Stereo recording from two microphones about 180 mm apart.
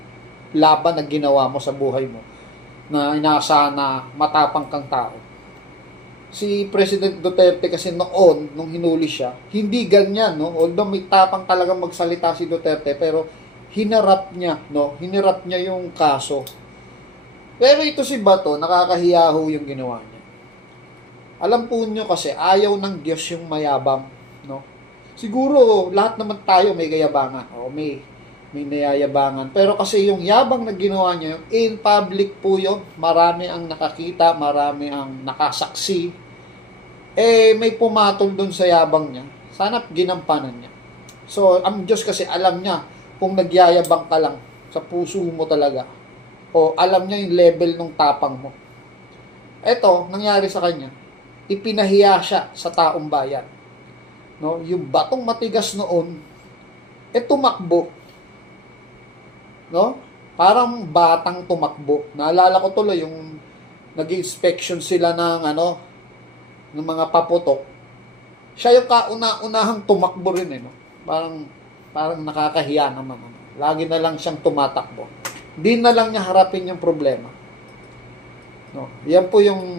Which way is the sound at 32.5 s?
25° left (ahead or behind).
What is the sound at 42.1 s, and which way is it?
Speech, 30° left (ahead or behind).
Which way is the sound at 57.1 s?
25° left (ahead or behind).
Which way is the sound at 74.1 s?
25° left (ahead or behind).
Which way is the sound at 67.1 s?
25° left (ahead or behind).